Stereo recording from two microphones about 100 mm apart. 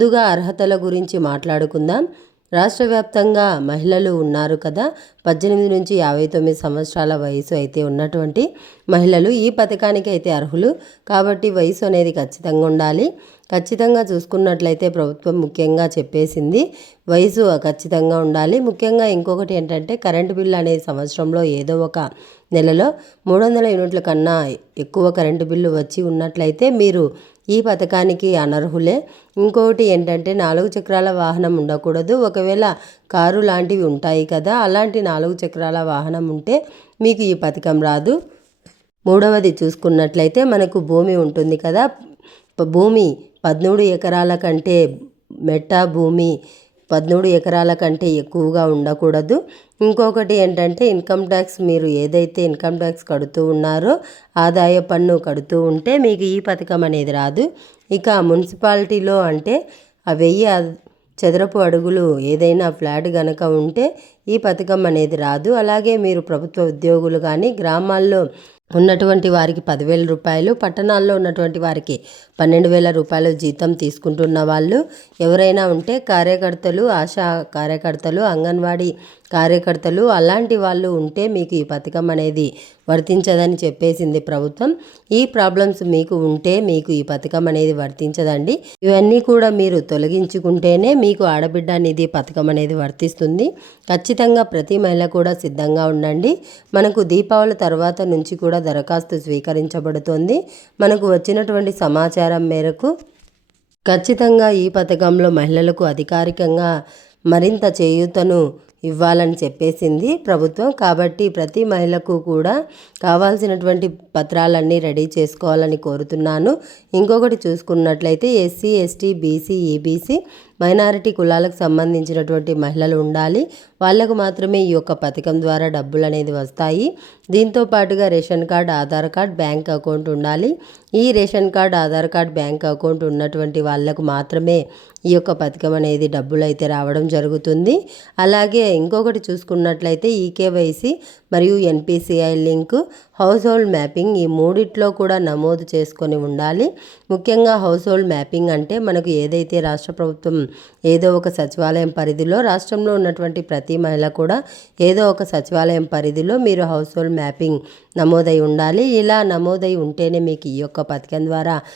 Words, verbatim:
ముందుగా అర్హతల గురించి మాట్లాడుకుందాం. రాష్ట్ర వ్యాప్తంగా మహిళలు ఉన్నారు కదా, పద్దెనిమిది నుంచి యాభై తొమ్మిది సంవత్సరాల వయసు అయితే ఉన్నటువంటి మహిళలు ఈ పథకానికి అయితే అర్హులు. కాబట్టి వయసు అనేది ఖచ్చితంగా ఉండాలి. ఖచ్చితంగా చూసుకున్నట్లయితే ప్రభుత్వం ముఖ్యంగా చెప్పేసింది వయసు ఖచ్చితంగా ఉండాలి. ముఖ్యంగా ఇంకొకటి ఏంటంటే కరెంటు బిల్లు అనేది సంవత్సరంలో ఏదో ఒక నెలలో మూడు వందల యూనిట్ల కన్నా ఎక్కువ కరెంటు బిల్లు వచ్చి ఉన్నట్లయితే మీరు ఈ పథకానికి అనర్హులే. ఇంకొకటి ఏంటంటే నాలుగు చక్రాల వాహనం ఉండకూడదు. ఒకవేళ కారు లాంటివి ఉంటాయి కదా, అలాంటి నాలుగు చక్రాల వాహనం ఉంటే మీకు ఈ పథకం రాదు. మూడవది చూసుకున్నట్లయితే మనకు భూమి ఉంటుంది కదా, భూమి పదమూడు ఎకరాల కంటే మెట్ట భూమి పదమూడు ఎకరాల కంటే ఎక్కువగా ఉండకూడదు. ఇంకొకటి ఏంటంటే ఇన్కమ్ ట్యాక్స్, మీరు ఏదైతే ఇన్కమ్ ట్యాక్స్ కడుతూ ఉన్నారో ఆదాయ పన్ను కడుతూ ఉంటే మీకు ఈ పథకం అనేది రాదు. ఇక మున్సిపాలిటీలో అంటే ఆ వెయ్యి చదరపు అడుగులు ఏదైనా ఫ్లాట్ కనుక ఉంటే ఈ పథకం అనేది రాదు. అలాగే మీరు ప్రభుత్వ ఉద్యోగులు కానీ గ్రామాల్లో ఉన్నటువంటి వారికి పదివేల రూపాయలు, పట్టణాల్లో ఉన్నటువంటి వారికి పన్నెండు వేల రూపాయలు జీతం తీసుకుంటున్న వాళ్ళు ఎవరైనా ఉంటే కార్యకర్తలు, ఆశా కార్యకర్తలు, అంగన్వాడీ కార్యకర్తలు అలాంటి వాళ్ళు ఉంటే మీకు ఈ పథకం అనేది వర్తించదని చెప్పేసింది ప్రభుత్వం. ఈ ప్రాబ్లమ్స్ మీకు ఉంటే మీకు ఈ పథకం అనేది వర్తించదండి. ఇవన్నీ కూడా మీరు తొలగించుకుంటేనే మీకు ఆడబిడ్డ నిధి పథకం అనేది వర్తిస్తుంది. ఖచ్చితంగా ప్రతి మహిళ కూడా సిద్ధంగా ఉండండి. మనకు దీపావళి తర్వాత నుంచి కూడా దరఖాస్తు స్వీకరించబడుతుంది. మనకు వచ్చినటువంటి సమాచారం మేరకు ఖచ్చితంగా ఈ పథకంలో మహిళలకు అధికారికంగా మరింత చేయూతను ఇవ్వాలని చెప్పేసింది ప్రభుత్వం. కాబట్టి ప్రతి మహిళకు కూడా కావాల్సినటువంటి పత్రాలన్నీ రెడీ చేసుకోవాలని కోరుతున్నాను. ఇంకొకటి చూసుకున్నట్లయితే SC, ST, BC, EBC minority కులాలకు సంబంధించినటువంటి మహిళలు ఉండాలి. వాళ్లకు మాత్రమే ఈ యొక్క పథకం ద్వారా డబ్బులు అనేది వస్తాయి. దీంతో పాటుగా ration card, Aadhaar card, bank account ఉండాలి. ఈ ration card, Aadhaar card, bank account ఉన్నటువంటి వాళ్లకు మాత్రమే ఈ యొక్క పథకం అనేది డబ్బులు అయితే రావడం జరుగుతుంది. అలాగే ఇంకొకటి చూసుకున్నట్లయితే ఈకేవైసీ మరియు NPCI link, house hold mapping ఈ మూడిట్లో కూడా నమోదు చేసుకొని ఉండాలి. ముఖ్యంగా హౌస్ హోల్డ్ మ్యాపింగ్ అంటే మనకు ఏదైతే రాష్ట్ర ప్రభుత్వం ఏదో ఒక సచివాలయం పరిధిలో రాష్ట్రంలో ఉన్నటువంటి ప్రతి మహిళ కూడా ఏదో ఒక సచివాలయం పరిధిలో మీరు హౌస్ హోల్డ్ మ్యాపింగ్ నమోదై ఉండాలి. ఇలా నమోదై ఉంటేనే మీకు ఈ యొక్క పథకం ద్వారా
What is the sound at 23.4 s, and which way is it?
A woman's voice, 40° right (ahead or behind).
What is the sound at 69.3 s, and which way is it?
Speech, 50° right (ahead or behind).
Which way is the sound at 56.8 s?
70° right (ahead or behind).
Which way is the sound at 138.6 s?
35° right (ahead or behind).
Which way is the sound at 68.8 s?
55° right (ahead or behind).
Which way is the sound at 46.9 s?
25° right (ahead or behind).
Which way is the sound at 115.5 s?
40° right (ahead or behind).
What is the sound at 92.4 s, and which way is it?
A woman's voice, 90° right.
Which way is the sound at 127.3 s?
45° right (ahead or behind).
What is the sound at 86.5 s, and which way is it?
A woman's voice, 40° right (ahead or behind).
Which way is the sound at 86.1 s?
25° right (ahead or behind).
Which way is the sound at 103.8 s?
45° right (ahead or behind).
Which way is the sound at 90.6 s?
40° right (ahead or behind).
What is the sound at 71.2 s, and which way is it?
Speech, 55° right (ahead or behind).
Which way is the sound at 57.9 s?
35° right (ahead or behind).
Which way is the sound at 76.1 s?
30° right (ahead or behind).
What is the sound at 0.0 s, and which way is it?
Speech, 50° right (ahead or behind).